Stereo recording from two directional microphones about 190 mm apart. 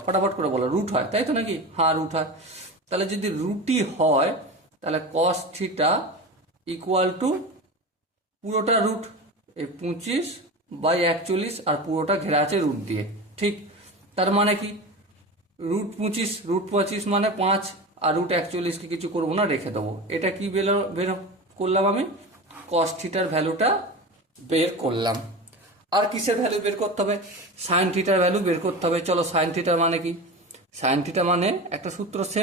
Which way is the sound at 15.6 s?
35° right (ahead or behind).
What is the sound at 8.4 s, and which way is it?
Speech, 35° right (ahead or behind).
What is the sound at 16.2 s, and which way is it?
Speech, 35° right (ahead or behind).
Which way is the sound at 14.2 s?
30° right (ahead or behind).